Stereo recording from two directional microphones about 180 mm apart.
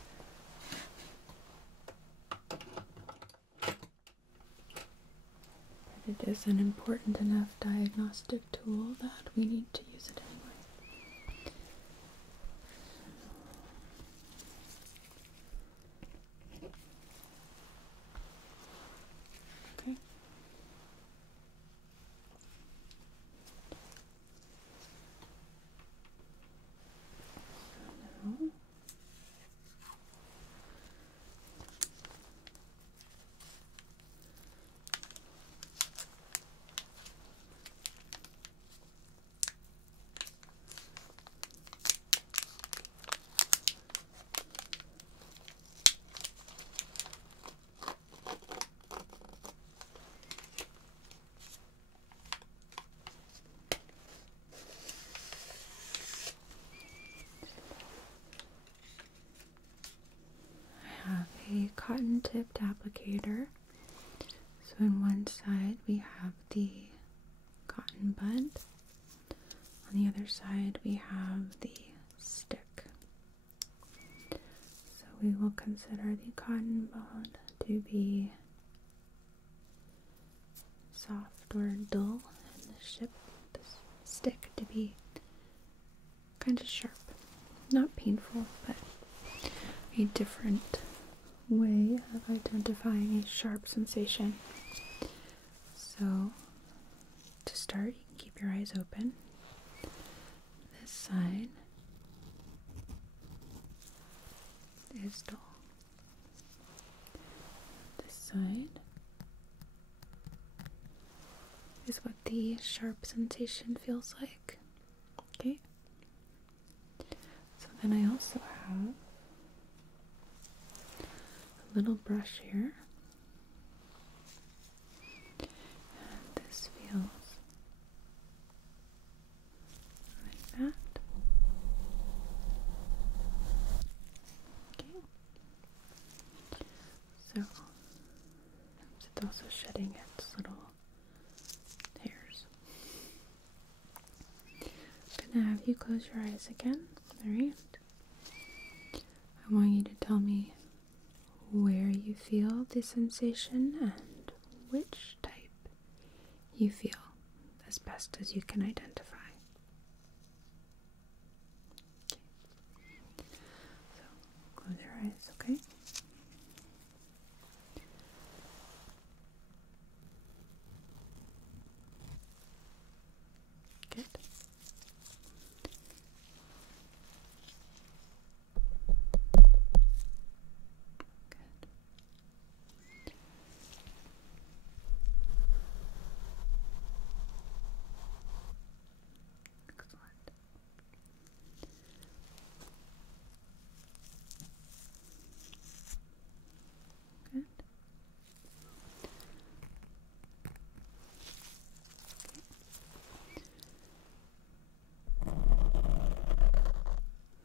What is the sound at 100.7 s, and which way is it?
Whispering, centre (ahead or behind).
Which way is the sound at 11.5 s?
5° left (ahead or behind).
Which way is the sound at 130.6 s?
5° left (ahead or behind).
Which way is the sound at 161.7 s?
Centre (ahead or behind).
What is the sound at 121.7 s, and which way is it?
Speech, 5° left (ahead or behind).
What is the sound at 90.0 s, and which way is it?
Speech, centre (ahead or behind).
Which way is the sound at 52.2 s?
40° right (ahead or behind).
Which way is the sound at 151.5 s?
Centre (ahead or behind).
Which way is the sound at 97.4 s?
Centre (ahead or behind).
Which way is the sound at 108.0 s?
20° left (ahead or behind).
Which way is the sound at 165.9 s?
Centre (ahead or behind).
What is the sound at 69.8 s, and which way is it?
Speech, centre (ahead or behind).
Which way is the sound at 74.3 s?
10° left (ahead or behind).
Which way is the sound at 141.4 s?
Centre (ahead or behind).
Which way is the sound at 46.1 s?
25° right (ahead or behind).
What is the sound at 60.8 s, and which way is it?
Whispering, centre (ahead or behind).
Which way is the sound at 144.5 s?
Centre (ahead or behind).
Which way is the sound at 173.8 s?
Centre (ahead or behind).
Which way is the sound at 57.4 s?
15° right (ahead or behind).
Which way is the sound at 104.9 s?
5° left (ahead or behind).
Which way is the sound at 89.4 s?
Centre (ahead or behind).